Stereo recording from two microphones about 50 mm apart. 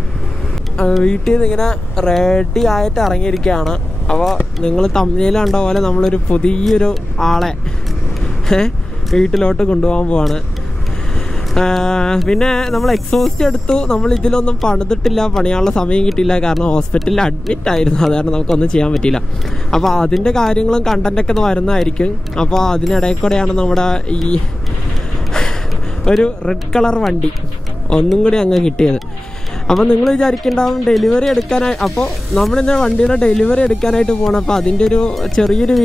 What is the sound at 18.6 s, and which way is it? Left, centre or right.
Speech, centre.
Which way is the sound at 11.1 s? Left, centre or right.
Centre.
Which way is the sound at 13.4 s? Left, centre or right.
Centre.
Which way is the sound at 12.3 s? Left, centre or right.
Centre.